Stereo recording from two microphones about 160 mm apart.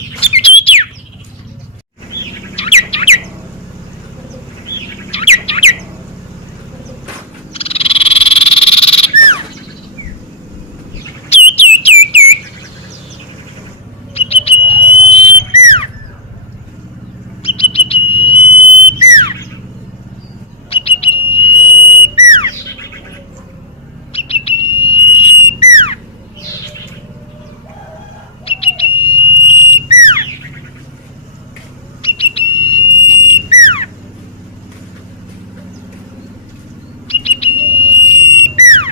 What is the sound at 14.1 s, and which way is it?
Bird, 40° left (ahead or behind).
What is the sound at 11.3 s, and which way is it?
Bird, 40° left (ahead or behind).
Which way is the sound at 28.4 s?
35° left (ahead or behind).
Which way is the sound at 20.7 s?
35° left (ahead or behind).